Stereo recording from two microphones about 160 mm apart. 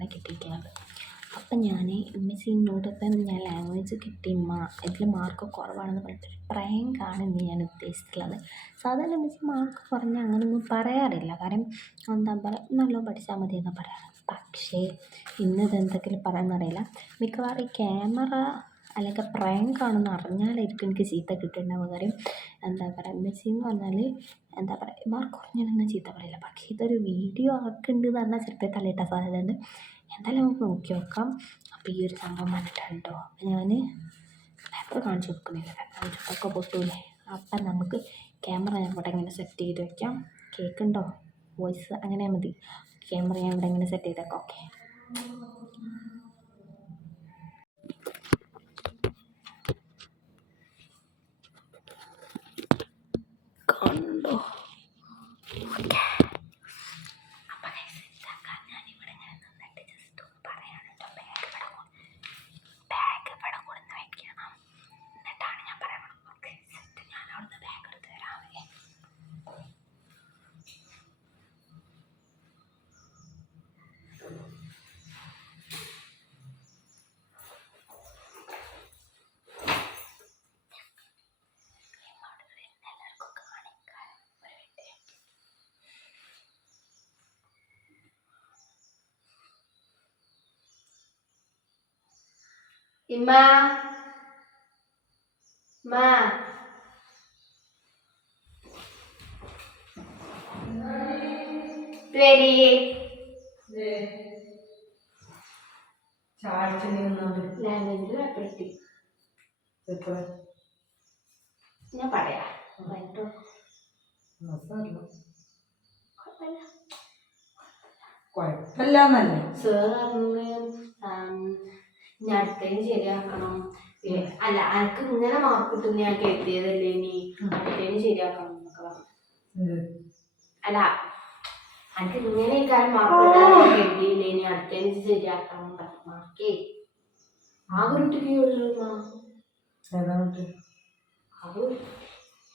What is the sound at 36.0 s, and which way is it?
Speech, 20° right (ahead or behind).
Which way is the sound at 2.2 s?
25° right (ahead or behind).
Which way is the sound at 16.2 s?
20° left (ahead or behind).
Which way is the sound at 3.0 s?
5° left (ahead or behind).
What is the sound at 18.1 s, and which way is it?
A woman's voice, 5° left (ahead or behind).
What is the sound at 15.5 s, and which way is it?
A woman's voice, 10° left (ahead or behind).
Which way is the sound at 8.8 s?
5° left (ahead or behind).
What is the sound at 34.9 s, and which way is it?
A woman's voice, 10° left (ahead or behind).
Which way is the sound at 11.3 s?
Centre (ahead or behind).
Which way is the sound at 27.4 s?
10° left (ahead or behind).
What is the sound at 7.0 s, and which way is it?
A woman's voice, 10° left (ahead or behind).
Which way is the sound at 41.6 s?
5° left (ahead or behind).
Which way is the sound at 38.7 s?
10° left (ahead or behind).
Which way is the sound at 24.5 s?
10° left (ahead or behind).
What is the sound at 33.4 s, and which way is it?
A woman's voice, 15° left (ahead or behind).